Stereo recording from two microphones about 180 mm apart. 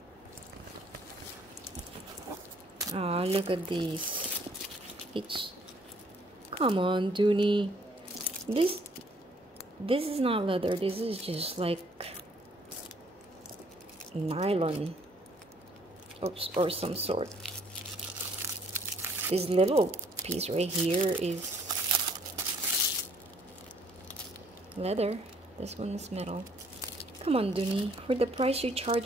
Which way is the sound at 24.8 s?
35° right (ahead or behind).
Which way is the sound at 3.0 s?
35° right (ahead or behind).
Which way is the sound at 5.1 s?
30° right (ahead or behind).